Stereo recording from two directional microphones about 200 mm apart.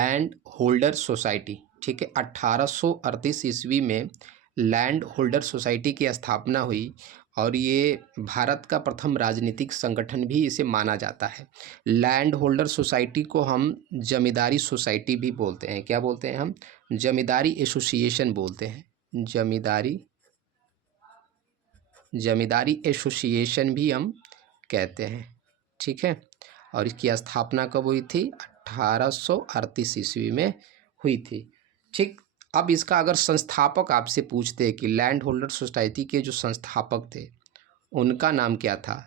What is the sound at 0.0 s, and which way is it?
Speech, 40° right (ahead or behind).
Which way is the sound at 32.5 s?
40° right (ahead or behind).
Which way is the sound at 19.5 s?
50° right (ahead or behind).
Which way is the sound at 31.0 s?
30° right (ahead or behind).